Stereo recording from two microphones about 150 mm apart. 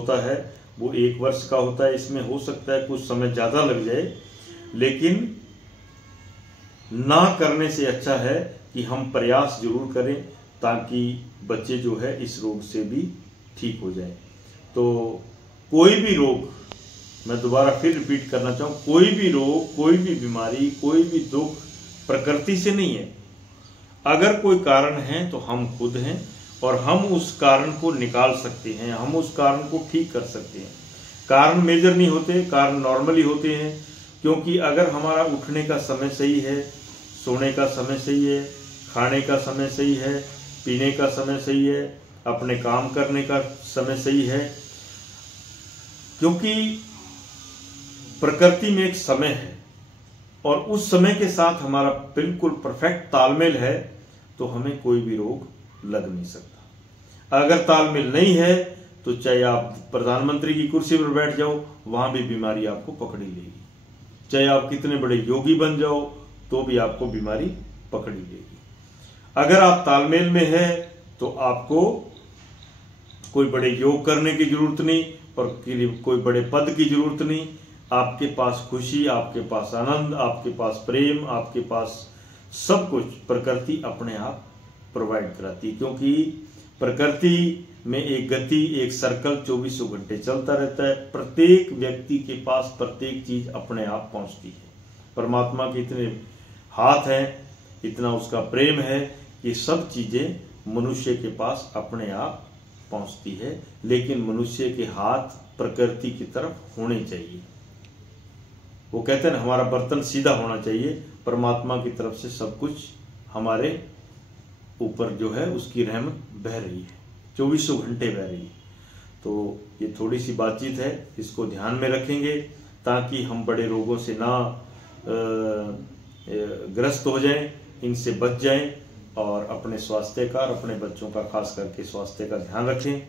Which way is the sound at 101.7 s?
10° left (ahead or behind).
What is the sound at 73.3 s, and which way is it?
Speech, 10° left (ahead or behind).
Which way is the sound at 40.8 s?
10° left (ahead or behind).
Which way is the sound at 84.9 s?
10° left (ahead or behind).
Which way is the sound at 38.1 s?
10° left (ahead or behind).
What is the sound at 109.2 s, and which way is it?
Speech, 20° left (ahead or behind).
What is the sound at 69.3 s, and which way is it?
Speech, 15° left (ahead or behind).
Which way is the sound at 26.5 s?
5° left (ahead or behind).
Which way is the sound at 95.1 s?
15° left (ahead or behind).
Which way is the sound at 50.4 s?
15° left (ahead or behind).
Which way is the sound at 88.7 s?
15° left (ahead or behind).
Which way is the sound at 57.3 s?
15° left (ahead or behind).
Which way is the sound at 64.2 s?
15° left (ahead or behind).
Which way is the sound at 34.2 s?
15° left (ahead or behind).